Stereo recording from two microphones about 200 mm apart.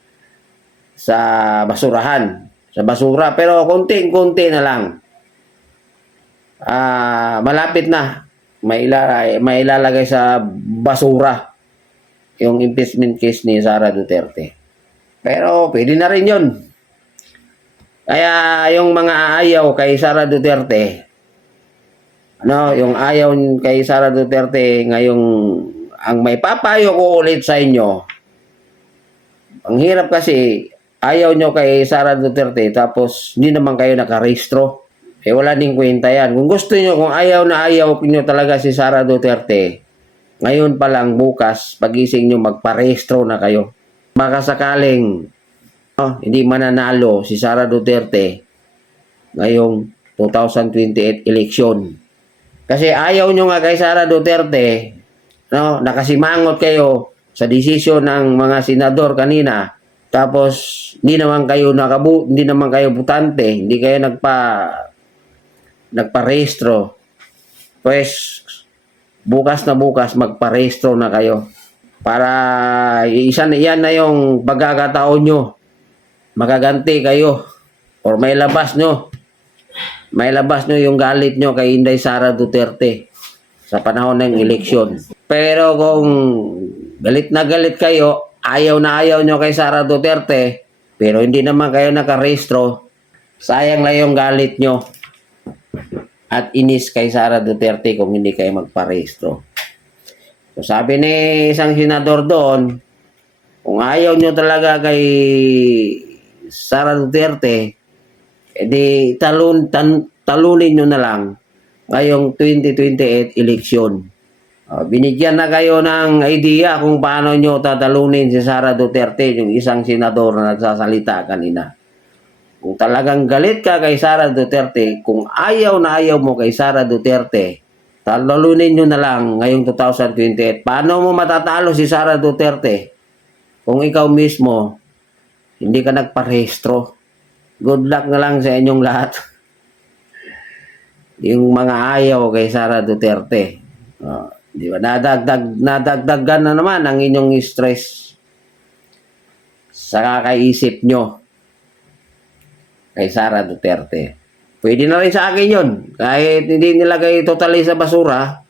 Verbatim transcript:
sa basurahan, sa basura, pero konting-konti na lang. Ah, malapit na may ilalagay, may ilalagay sa basura yung impeachment case ni Sara Duterte. Pero pwede na rin yun. Kaya yung mga ayaw kay Sara Duterte, ano, yung ayaw kay Sara Duterte ngayong, ang may papayo ko ulit sa inyo, ang hirap kasi ayaw nyo kay Sara Duterte tapos hindi naman kayo nakarehistro. Eh wala ding kwenta yan. Kung gusto nyo, kung ayaw na ayaw nyo talaga si Sara Duterte, ngayon pa lang bukas, pagising nyo magparehistro na kayo. Baka sakaling oh, hindi mananalo si Sara Duterte ngayong two thousand twenty-eight election. Kasi ayaw nyo nga kay Sara Duterte, no, nakasimangot kayo sa desisyon ng mga senador kanina, tapos hindi naman kayo nakabu hindi naman kayo butante, hindi kayo nagpa nagparehistro. Pues bukas na bukas magparehistro na kayo. Para isa na yan na yung pagkakataon nyo. Magaganti kayo. Or may labas nyo. May labas nyo yung galit nyo kay Inday Sara Duterte sa panahon ng eleksyon. Pero kung galit na galit kayo, ayaw na ayaw nyo kay Sara Duterte, pero hindi naman kayo nakarehistro, sayang lang yung galit nyo at inis kay Sara Duterte kung hindi kayo magparehistro. So sabi ni isang senador doon, kung ayaw nyo talaga kay Sara Duterte, edi talun, tan, talunin nyo na lang ngayong twenty twenty-eight election. Uh, binigyan na kayo ng idea kung paano nyo tatalunin si Sara Duterte, yung isang senador na nagsasalita kanina. Kung talagang galit ka kay Sara Duterte, kung ayaw na ayaw mo kay Sara Duterte, talunin nyo na lang ngayong two thousand twenty-eight. Paano mo matatalo si Sara Duterte kung ikaw mismo hindi ka nagparehistro? Good luck na lang sa inyong lahat. Yung mga ayaw kay Sara Duterte. Uh, di ba? Nadagdag, nadagdagan na naman ang inyong stress sa kakaisip nyo kay Sara Duterte. Pwede na rin sa akin yun. Kahit hindi nilagay totally sa basura,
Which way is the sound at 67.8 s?
Centre (ahead or behind).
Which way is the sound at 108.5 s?
10° left (ahead or behind).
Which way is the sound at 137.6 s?
10° right (ahead or behind).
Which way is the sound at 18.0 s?
5° right (ahead or behind).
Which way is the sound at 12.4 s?
10° right (ahead or behind).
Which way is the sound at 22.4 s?
10° right (ahead or behind).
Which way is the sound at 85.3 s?
5° right (ahead or behind).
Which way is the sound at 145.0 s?
5° right (ahead or behind).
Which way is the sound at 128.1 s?
10° right (ahead or behind).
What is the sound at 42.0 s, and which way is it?
Speech, 5° left (ahead or behind).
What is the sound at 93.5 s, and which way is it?
Speech, 20° right (ahead or behind).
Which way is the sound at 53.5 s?
10° right (ahead or behind).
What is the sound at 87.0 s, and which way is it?
Speech, centre (ahead or behind).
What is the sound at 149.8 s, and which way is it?
A man's voice, centre (ahead or behind).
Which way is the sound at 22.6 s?
10° right (ahead or behind).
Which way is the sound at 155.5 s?
5° right (ahead or behind).